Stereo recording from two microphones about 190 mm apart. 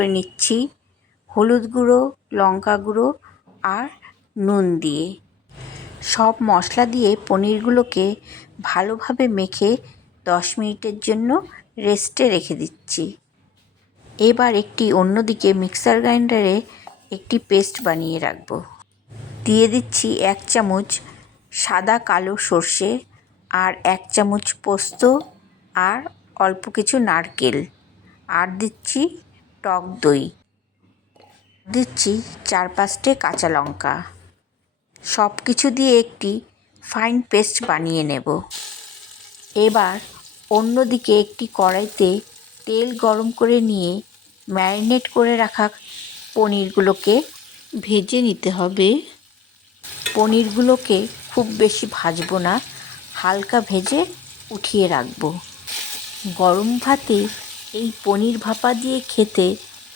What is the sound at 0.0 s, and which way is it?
A woman's voice, 10° left (ahead or behind).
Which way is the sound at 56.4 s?
20° left (ahead or behind).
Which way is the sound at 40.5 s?
20° left (ahead or behind).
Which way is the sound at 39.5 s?
20° left (ahead or behind).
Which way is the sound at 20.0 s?
15° left (ahead or behind).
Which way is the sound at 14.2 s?
20° left (ahead or behind).